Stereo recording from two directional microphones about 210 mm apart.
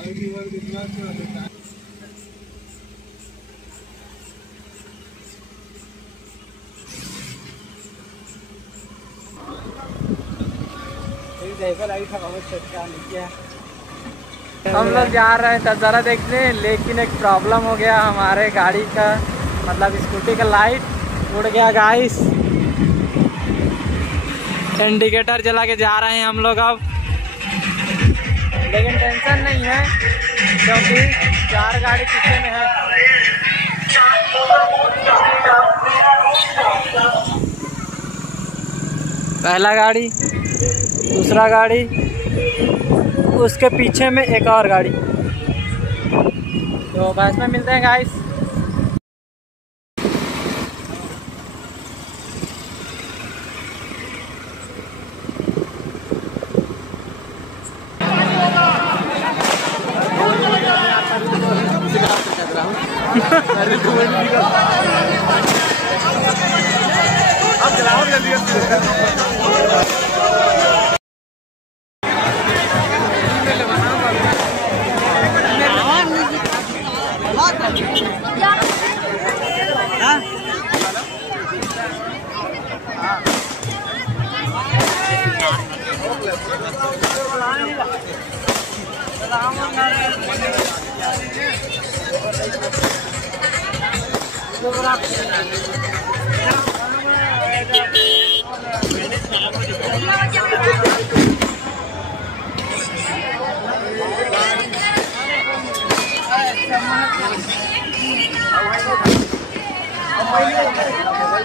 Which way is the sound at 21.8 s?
10° left (ahead or behind).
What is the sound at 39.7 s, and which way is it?
Speech, 20° right (ahead or behind).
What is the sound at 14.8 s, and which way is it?
Speech, 10° right (ahead or behind).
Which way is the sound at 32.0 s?
50° right (ahead or behind).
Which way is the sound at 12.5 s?
5° right (ahead or behind).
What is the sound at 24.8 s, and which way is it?
Speech, 15° left (ahead or behind).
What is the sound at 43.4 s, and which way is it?
Speech, 10° right (ahead or behind).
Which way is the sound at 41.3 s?
5° right (ahead or behind).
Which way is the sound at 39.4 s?
5° left (ahead or behind).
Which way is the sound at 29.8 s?
40° right (ahead or behind).